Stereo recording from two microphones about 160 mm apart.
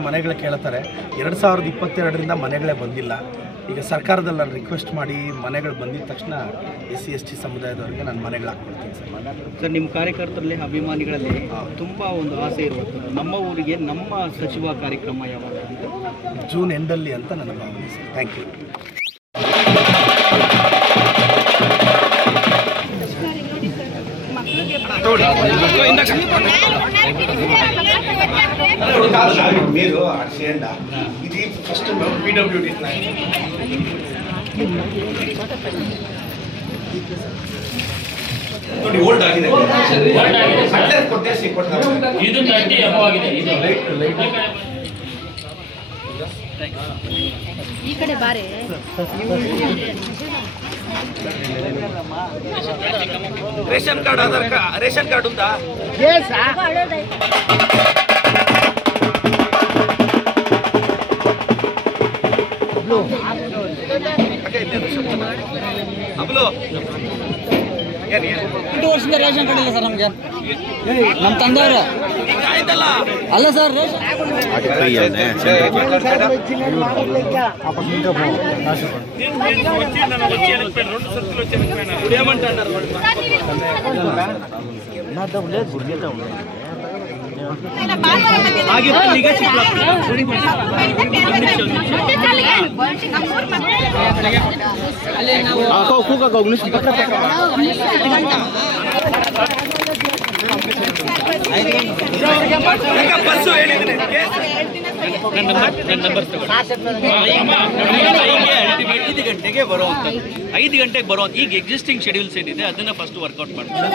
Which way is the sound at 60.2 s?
15° left (ahead or behind).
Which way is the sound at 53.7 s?
15° right (ahead or behind).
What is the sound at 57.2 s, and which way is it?
Music, 30° right (ahead or behind).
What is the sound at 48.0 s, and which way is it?
Speech, 50° left (ahead or behind).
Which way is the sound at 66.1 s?
20° right (ahead or behind).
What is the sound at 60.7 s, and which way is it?
Music, 30° left (ahead or behind).